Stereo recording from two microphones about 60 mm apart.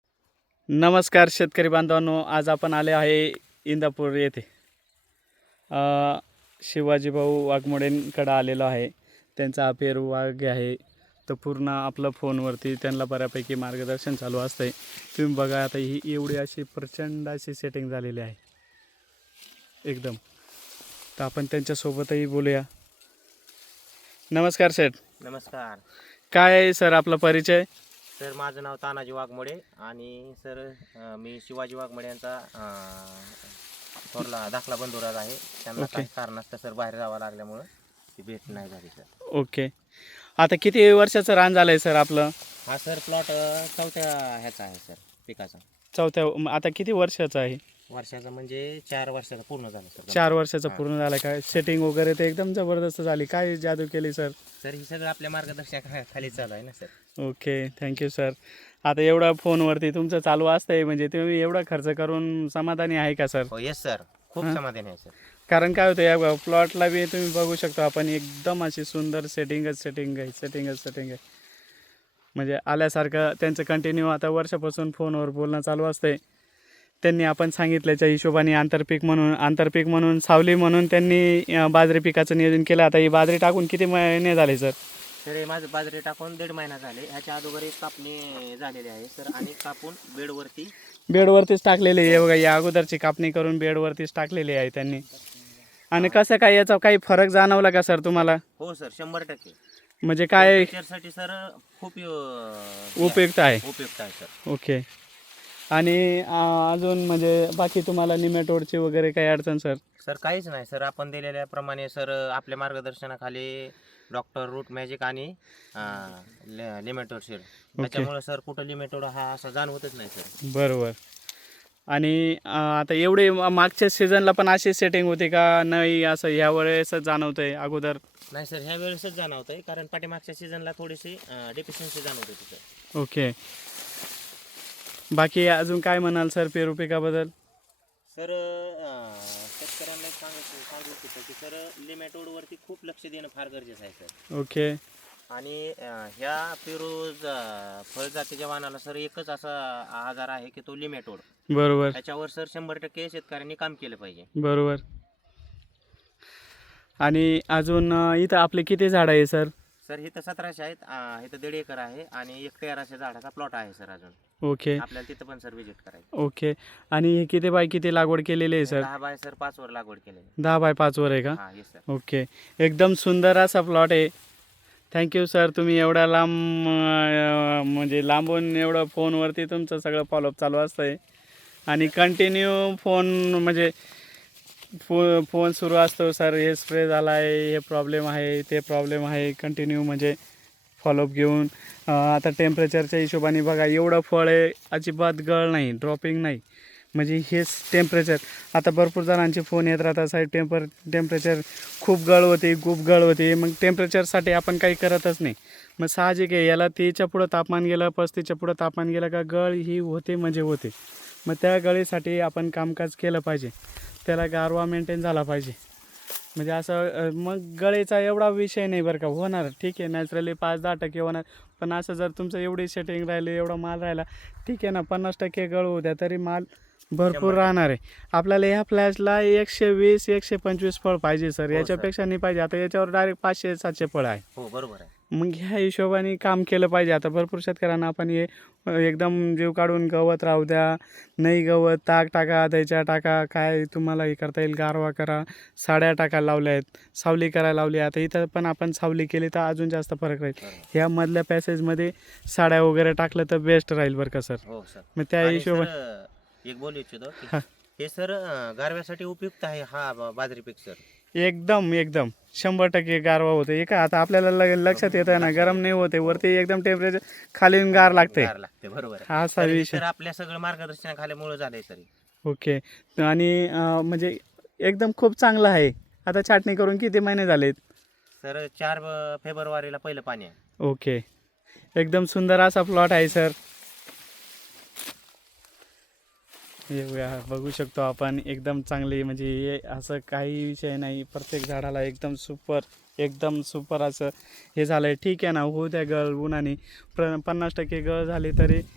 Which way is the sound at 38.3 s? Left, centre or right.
Right.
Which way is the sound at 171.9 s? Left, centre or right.
Centre.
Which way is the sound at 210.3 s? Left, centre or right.
Left.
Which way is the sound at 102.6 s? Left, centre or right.
Centre.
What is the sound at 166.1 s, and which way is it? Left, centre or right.
Speech, centre.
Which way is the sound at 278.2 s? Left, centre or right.
Right.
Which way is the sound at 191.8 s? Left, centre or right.
Left.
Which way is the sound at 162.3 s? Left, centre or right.
Right.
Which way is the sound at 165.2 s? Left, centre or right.
Centre.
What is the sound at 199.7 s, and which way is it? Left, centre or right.
Speech, left.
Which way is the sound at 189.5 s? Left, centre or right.
Left.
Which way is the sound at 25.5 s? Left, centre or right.
Centre.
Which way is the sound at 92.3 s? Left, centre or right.
Centre.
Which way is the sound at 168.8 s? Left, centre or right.
Right.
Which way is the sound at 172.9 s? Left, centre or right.
Centre.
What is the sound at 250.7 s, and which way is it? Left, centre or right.
Speech, right.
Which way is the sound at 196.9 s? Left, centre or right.
Left.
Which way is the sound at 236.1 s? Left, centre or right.
Left.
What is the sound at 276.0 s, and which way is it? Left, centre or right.
Speech, left.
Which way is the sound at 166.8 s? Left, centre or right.
Left.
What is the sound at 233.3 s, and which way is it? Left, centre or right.
Speech, centre.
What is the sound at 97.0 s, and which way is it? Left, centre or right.
Speech, left.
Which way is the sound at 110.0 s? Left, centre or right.
Right.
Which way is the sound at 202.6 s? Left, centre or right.
Left.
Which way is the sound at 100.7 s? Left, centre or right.
Right.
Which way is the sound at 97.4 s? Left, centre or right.
Left.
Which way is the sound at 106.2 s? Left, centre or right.
Left.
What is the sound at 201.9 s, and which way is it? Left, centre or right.
Speech, left.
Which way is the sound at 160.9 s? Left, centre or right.
Right.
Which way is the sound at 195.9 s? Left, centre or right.
Centre.